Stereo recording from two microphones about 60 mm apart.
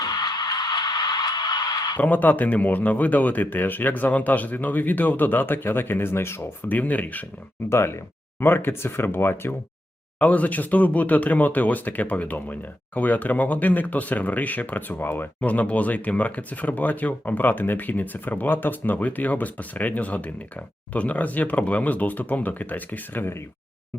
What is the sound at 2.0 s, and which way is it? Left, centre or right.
Speech, left.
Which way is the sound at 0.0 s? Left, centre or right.
Left.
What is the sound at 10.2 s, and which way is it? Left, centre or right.
Speech, left.